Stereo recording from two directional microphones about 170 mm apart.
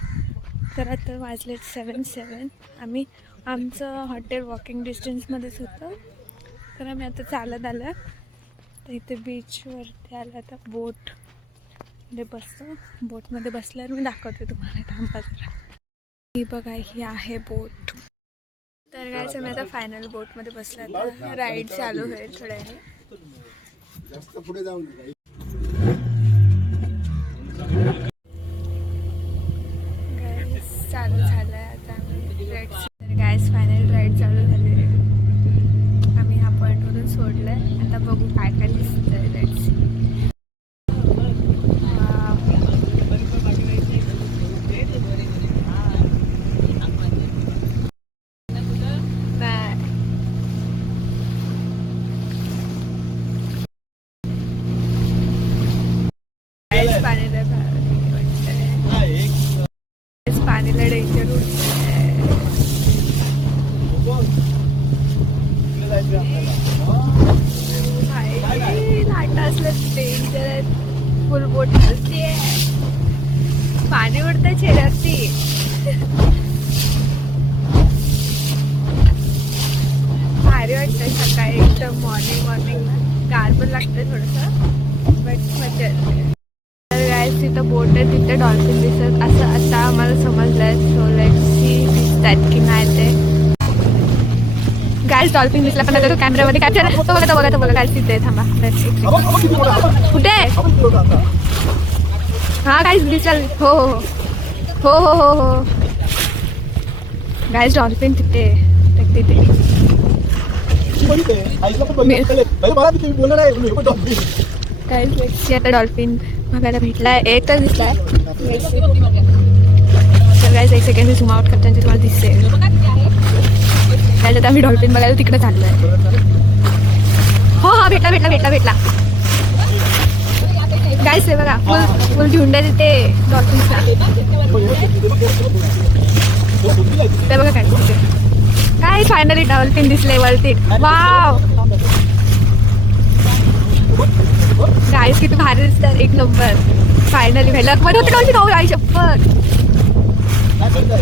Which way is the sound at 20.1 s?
15° left (ahead or behind).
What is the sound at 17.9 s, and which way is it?
Speech, 5° left (ahead or behind).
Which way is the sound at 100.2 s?
5° right (ahead or behind).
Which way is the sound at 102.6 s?
Centre (ahead or behind).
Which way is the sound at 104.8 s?
10° right (ahead or behind).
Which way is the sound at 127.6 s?
Centre (ahead or behind).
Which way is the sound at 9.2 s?
15° right (ahead or behind).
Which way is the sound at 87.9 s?
5° right (ahead or behind).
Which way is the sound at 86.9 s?
Centre (ahead or behind).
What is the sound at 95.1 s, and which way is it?
Speech, centre (ahead or behind).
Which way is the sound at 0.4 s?
Centre (ahead or behind).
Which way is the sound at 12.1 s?
10° right (ahead or behind).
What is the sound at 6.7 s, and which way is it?
Speech, centre (ahead or behind).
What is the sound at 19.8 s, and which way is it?
Speech, centre (ahead or behind).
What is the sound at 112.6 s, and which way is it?
A man's voice, 25° right (ahead or behind).